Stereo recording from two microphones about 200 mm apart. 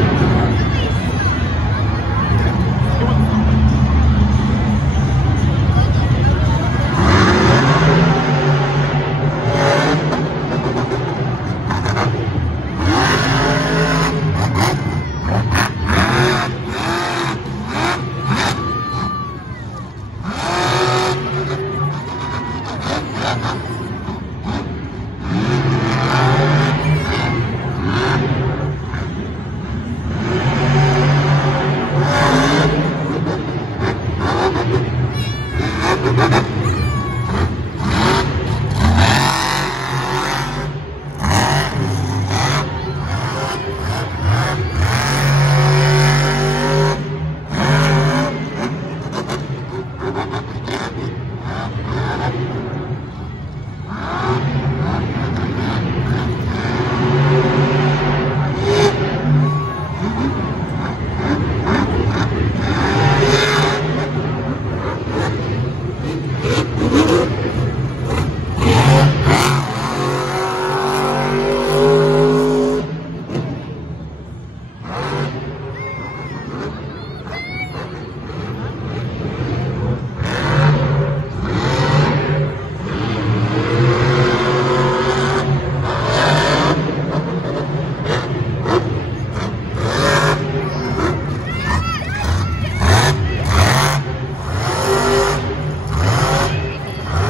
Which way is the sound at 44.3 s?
10° right (ahead or behind).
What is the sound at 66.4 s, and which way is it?
Vehicle, centre (ahead or behind).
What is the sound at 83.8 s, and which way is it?
Vehicle, centre (ahead or behind).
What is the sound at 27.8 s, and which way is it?
Vehicle, centre (ahead or behind).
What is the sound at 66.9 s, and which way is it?
Vehicle, 15° right (ahead or behind).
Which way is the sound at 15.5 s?
10° right (ahead or behind).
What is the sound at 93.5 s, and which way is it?
Vehicle, 5° right (ahead or behind).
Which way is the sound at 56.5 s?
Centre (ahead or behind).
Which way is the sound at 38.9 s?
Centre (ahead or behind).